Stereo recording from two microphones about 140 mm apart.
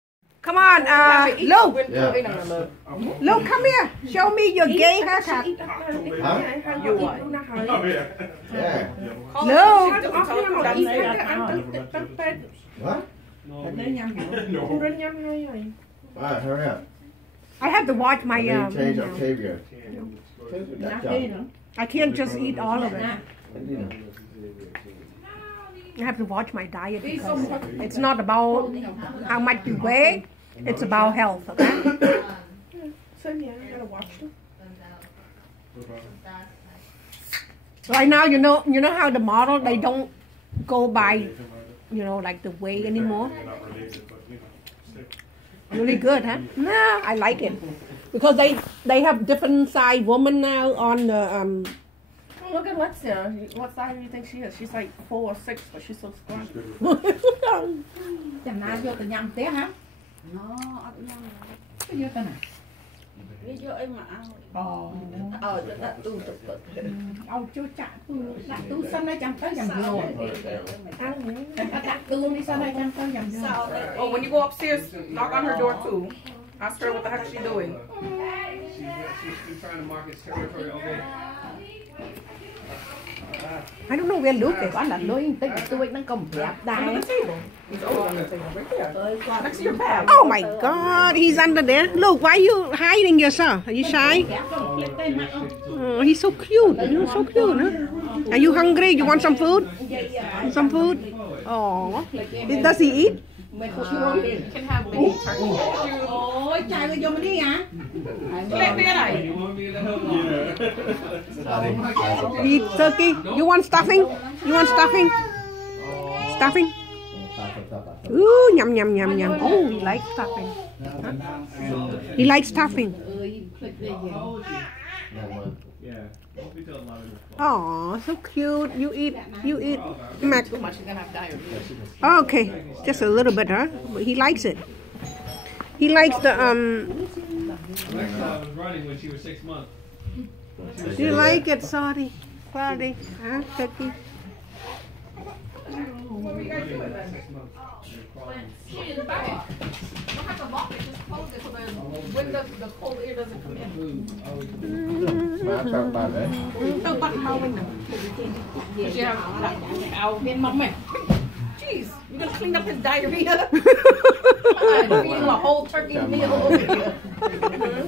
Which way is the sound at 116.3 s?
15° right (ahead or behind).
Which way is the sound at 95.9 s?
5° left (ahead or behind).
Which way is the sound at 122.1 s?
15° right (ahead or behind).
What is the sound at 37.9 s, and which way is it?
A woman's voice, 20° right (ahead or behind).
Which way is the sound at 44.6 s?
25° right (ahead or behind).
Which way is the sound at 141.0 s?
20° right (ahead or behind).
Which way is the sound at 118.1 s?
20° right (ahead or behind).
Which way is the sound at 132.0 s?
20° right (ahead or behind).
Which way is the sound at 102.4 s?
20° right (ahead or behind).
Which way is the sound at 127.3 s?
20° right (ahead or behind).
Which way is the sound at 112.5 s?
20° right (ahead or behind).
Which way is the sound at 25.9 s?
15° right (ahead or behind).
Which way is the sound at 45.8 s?
25° right (ahead or behind).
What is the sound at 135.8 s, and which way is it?
A man's voice, 15° right (ahead or behind).